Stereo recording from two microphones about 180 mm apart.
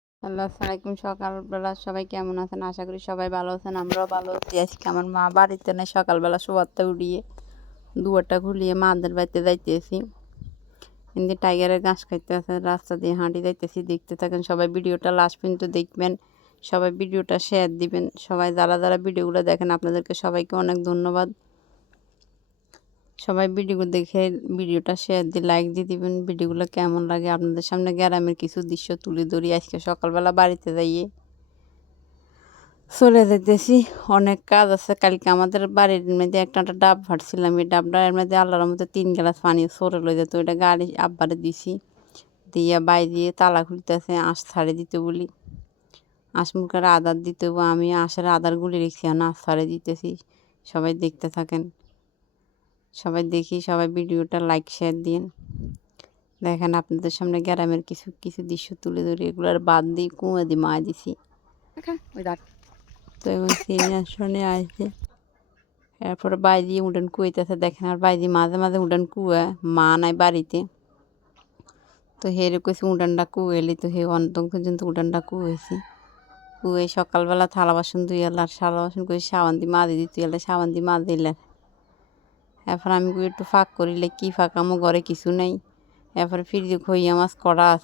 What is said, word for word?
Hello, আসসালামু আলাইকুম। সকালবেলা সবাই কেমন আছেন? আশা করি সবাই ভালো আছেন। আমরাও ভালো আছি। আজকে আমার মা বাড়িতে নেই। সকালবেলা শোয়ারটা উড়িয়ে দুয়ারটা খুলিয়ে মাদের বাড়িতে যাইতেছি। কিন্তু টাইগারের ঘাস খাইতে আছে, রাস্তা দিয়ে হাঁটি যাইতেছি। দেখতে থাকেন সবাই, ভিডিওটা লাস্ট পর্যন্ত দেখবেন। সবাই ভিডিওটা শেয়ার দিবেন। সবাই যারা যারা ভিডিওগুলো দেখেন আপনাদেরকে সবাইকে অনেক ধন্যবাদ। সবাই ভিডিও দেখে ভিডিওটা শেয়ার দিয়ে লাইক দিয়ে দিবেন। ভিডিওগুলো কেমন লাগে আপনাদের সামনে গ্রামের কিছু দৃশ্য তুলে ধরি। আজকে সকালবেলা বাড়িতে যাইয়ে চলে যেতেছি। অনেক কাজ আছে। কালকে আমাদের বাড়ির মধ্যে একটা একটা ডাব ফাটছিলাম। এই ডাবটার মধ্যে আল্লাহর মধ্যে তিন গ্লাস পানি সরে লয়ে যেত। ওইটা গাড়ি আব্বারে দিছি, দিয়া বাই দিয়ে তালা খুলতেছে আঁশ ছাড়ে দিতে বলি। আঁশ মুখের আদার দিতে হবো। আমি আঁশের আদার গুলি রেখেছি, না আঁশ ছাড়ে দিতেছি। সবাই দেখতে থাকেন। সবাই দেখি, সবাই ভিডিওটা লাইক শেয়ার দিন। দেখেন আপনাদের সামনে গ্রামের কিছু কিছু দৃশ্য তুলে ধরি। এগুলোর বাদ দিয়ে কুঁয়া দিয়ে মা দিছি। তো এখন সিনিয়র শোনে আসছে, এরপরে বাই দিয়ে উডান কুয়াইতেছে। দেখেন আর বাই দিয়ে মাঝে মাঝে উডান কুয়া, মা নাই বাড়িতে। তো হেরে কইছি উডানটা কুয়েলি। তো হে অন্তং পর্যন্ত উডানটা কুয়েছি। কুয়ে সকালবেলা থালা বাসন ধুই এলার, থালা বাসন করে সাবান দিয়ে মা দিয়ে দিতে এলে সাবান দিয়ে মা দিলে। এরপর আমি একটু ফাঁক করিলে কি ফাঁক, আমার ঘরে কিছু নেই। এরপরে ফ্রিজে খইয়া মাছ করা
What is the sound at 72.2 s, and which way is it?
Speech, 35° left (ahead or behind).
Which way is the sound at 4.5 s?
45° left (ahead or behind).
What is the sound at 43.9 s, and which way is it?
A woman's voice, 35° left (ahead or behind).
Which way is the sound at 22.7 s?
35° left (ahead or behind).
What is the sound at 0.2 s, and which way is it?
Speech, 20° left (ahead or behind).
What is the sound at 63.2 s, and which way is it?
A woman's voice, 35° left (ahead or behind).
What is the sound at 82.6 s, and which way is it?
Speech, 35° left (ahead or behind).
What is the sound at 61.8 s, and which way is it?
Speech, 10° left (ahead or behind).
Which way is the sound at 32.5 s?
40° left (ahead or behind).